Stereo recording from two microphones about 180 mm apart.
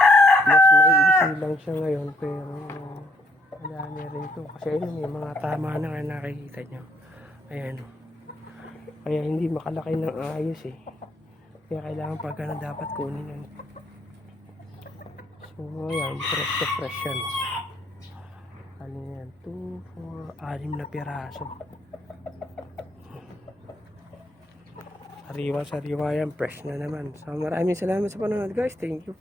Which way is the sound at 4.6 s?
5° left (ahead or behind).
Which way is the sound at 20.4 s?
Centre (ahead or behind).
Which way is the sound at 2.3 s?
15° left (ahead or behind).